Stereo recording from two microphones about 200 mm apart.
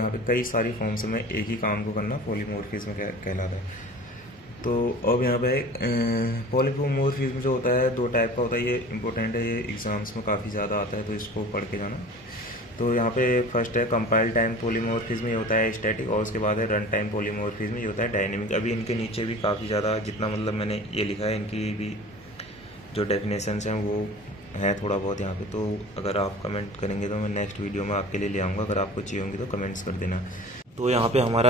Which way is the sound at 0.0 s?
45° left (ahead or behind).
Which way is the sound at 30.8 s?
30° right (ahead or behind).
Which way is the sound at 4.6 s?
45° left (ahead or behind).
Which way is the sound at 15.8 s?
40° left (ahead or behind).